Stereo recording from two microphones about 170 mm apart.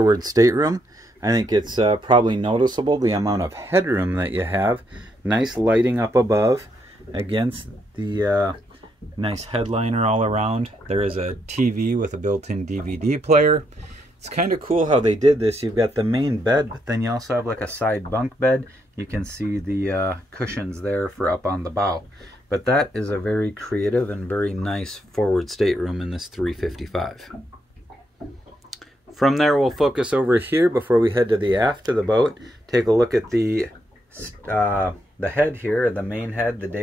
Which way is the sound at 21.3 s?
20° right (ahead or behind).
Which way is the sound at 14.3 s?
60° right (ahead or behind).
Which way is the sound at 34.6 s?
10° right (ahead or behind).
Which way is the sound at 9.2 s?
35° right (ahead or behind).